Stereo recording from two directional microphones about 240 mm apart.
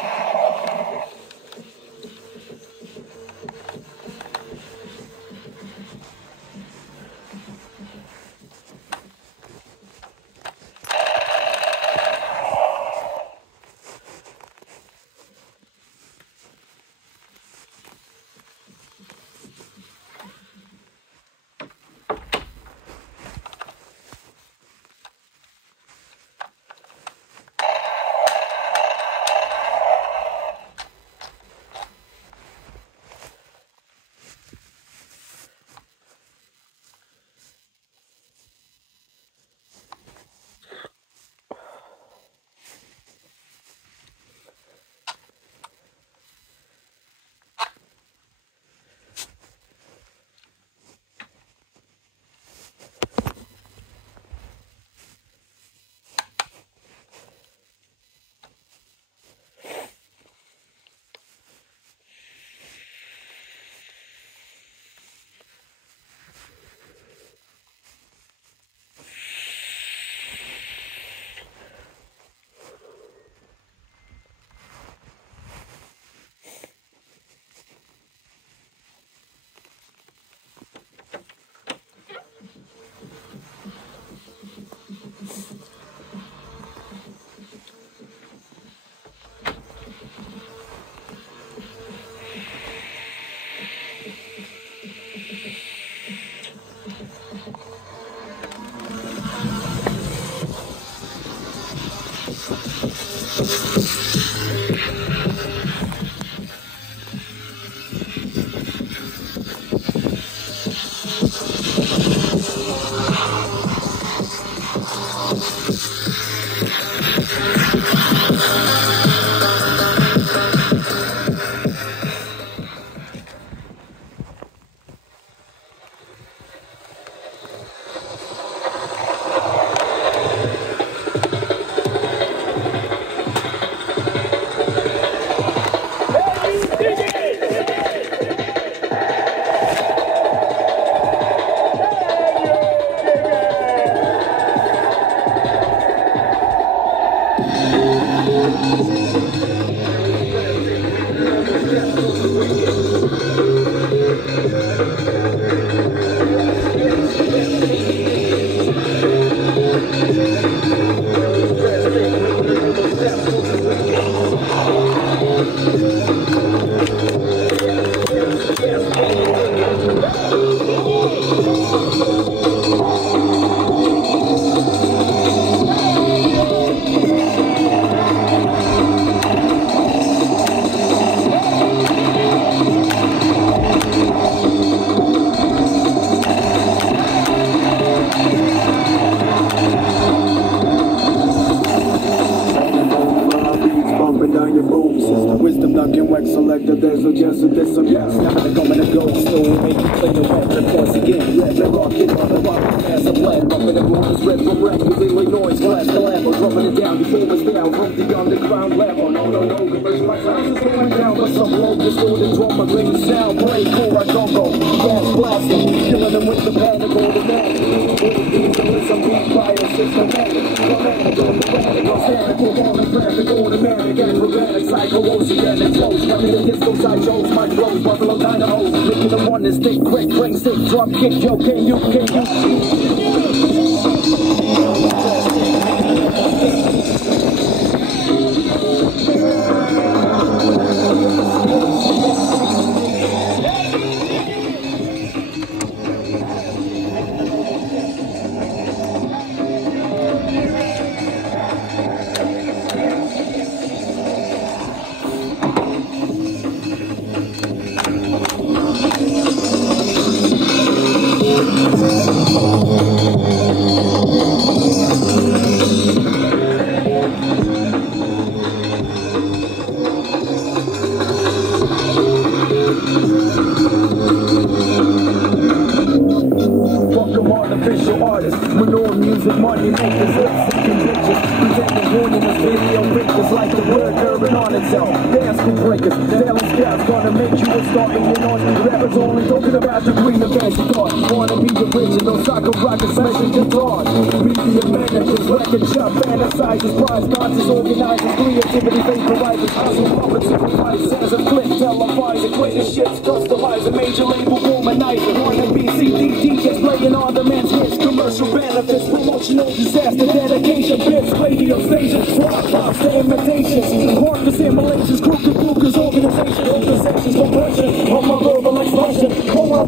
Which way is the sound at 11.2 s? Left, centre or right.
Left.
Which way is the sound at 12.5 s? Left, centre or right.
Left.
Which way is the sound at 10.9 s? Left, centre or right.
Left.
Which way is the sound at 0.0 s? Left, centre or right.
Left.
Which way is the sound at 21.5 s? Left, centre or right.
Left.